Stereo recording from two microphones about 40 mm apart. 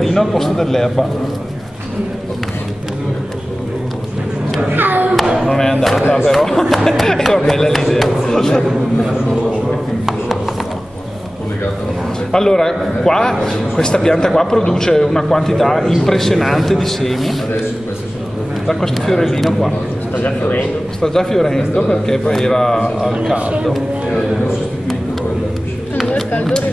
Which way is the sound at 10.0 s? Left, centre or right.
Centre.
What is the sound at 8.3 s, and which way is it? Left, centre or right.
Speech, centre.